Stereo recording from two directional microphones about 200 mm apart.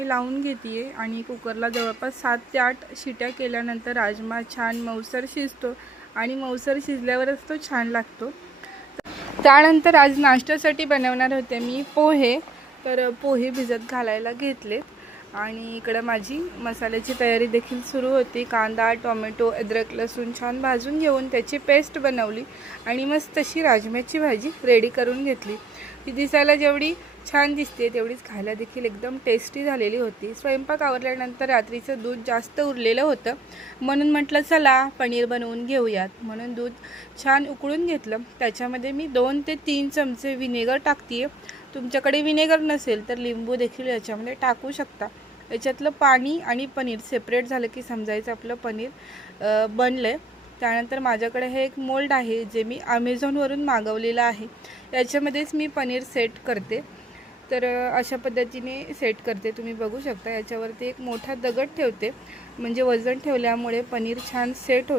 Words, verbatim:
लावून घेते आणि कुकरला जवळपास सात ते आठ शिट्या केल्यानंतर राजमा छान मऊसर शिजतो आणि मऊसर शिजल्यावरच तो छान लागतो। त्यानंतर आज नाश्त्यासाठी बनवणार होते मी पोहे, तर पोहे भिजत घालायला घेतलेत आणि इकडं माझी मसाल्याची तयारी देखील सुरू होती। कांदा, टोमॅटो, अद्रक, लसूण छान भाजून घेऊन त्याची पेस्ट बनवली आणि मस्त अशी राजम्याची भाजी रेडी करून घेतली। ती दिसायला जेवढी छान दिसते तेवढीच खायला देखील एकदम टेस्टी झालेली होती। स्वयंपाक आवरल्यानंतर रात्रीचं दूध जास्त उरलेलं होतं म्हणून म्हटलं चला पनीर बनवून घेऊयात, म्हणून दूध छान उकळून घेतलं। त्याच्यामध्ये मी दोन ते तीन चमचे विनेगर टाकते। तुमच्याकडे विनेगर नसेल तर लिंबू देखील याच्यामध्ये टाकू शकता। याच्यातलं पाणी आणि पनीर सेपरेट झालं की समजायचं आपलं पनीर बनलं। त्यानंतर माझ्याकडे हे एक मोल्ड आहे जे मी अमेझॉनवरून मागवलेलं आहे, याच्यामध्येच मी पनीर सेट करते। तर अशा पद्धतीने सेट करते, तुम्ही बघू शकता। याच्यावरती एक मोठा दगड ठेवते म्हणजे वजन ठेवल्यामुळे पनीर छान सेट होतं।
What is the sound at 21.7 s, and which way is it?
Speech, 5° right (ahead or behind).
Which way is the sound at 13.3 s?
5° right (ahead or behind).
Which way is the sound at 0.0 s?
10° right (ahead or behind).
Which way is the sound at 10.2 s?
5° left (ahead or behind).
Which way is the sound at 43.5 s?
Centre (ahead or behind).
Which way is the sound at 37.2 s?
Centre (ahead or behind).